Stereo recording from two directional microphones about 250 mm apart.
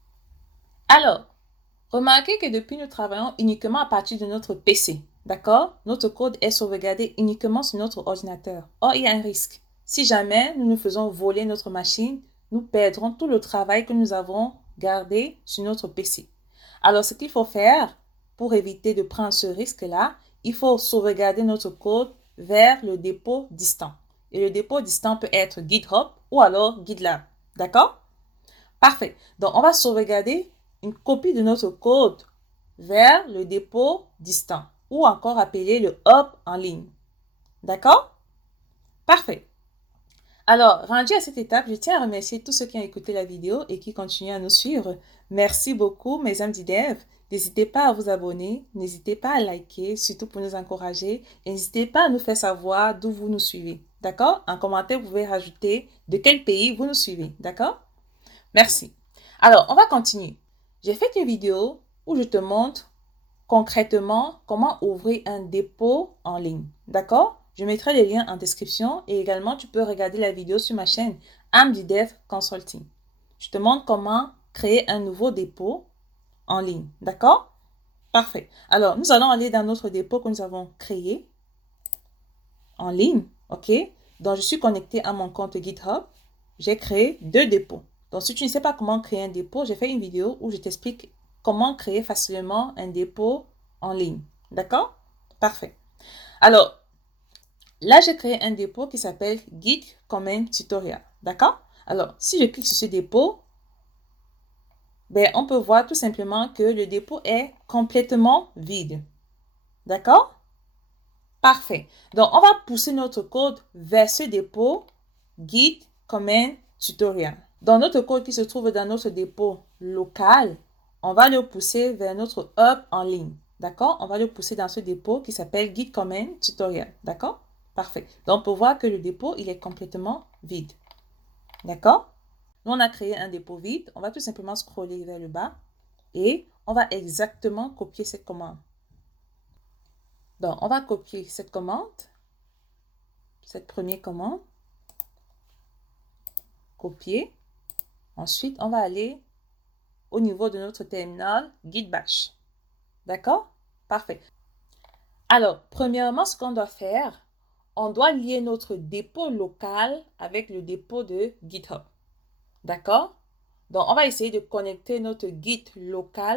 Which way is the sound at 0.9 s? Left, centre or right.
Centre.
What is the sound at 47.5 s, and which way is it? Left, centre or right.
A woman's voice, centre.